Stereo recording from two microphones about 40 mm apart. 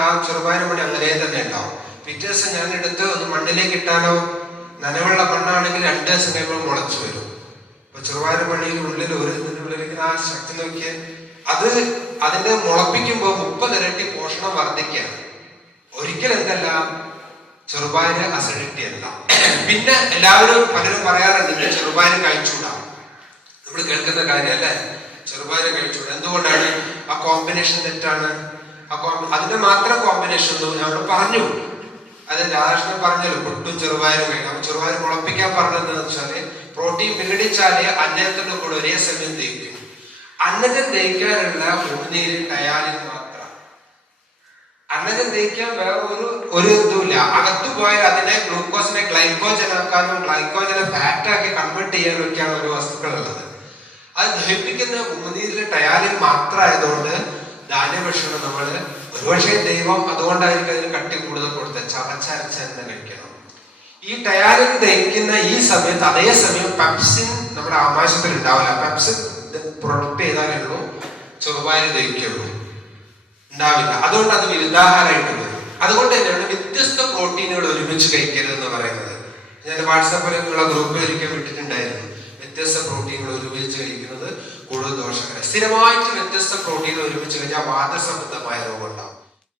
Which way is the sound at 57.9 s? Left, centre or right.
Right.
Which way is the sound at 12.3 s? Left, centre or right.
Right.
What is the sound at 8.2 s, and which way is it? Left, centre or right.
A man's voice, right.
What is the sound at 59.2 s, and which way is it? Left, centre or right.
A man's voice, right.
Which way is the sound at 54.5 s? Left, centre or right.
Centre.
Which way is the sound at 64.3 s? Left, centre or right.
Right.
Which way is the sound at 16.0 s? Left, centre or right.
Right.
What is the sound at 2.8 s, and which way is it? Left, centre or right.
A man's voice, right.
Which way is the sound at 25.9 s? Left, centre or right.
Right.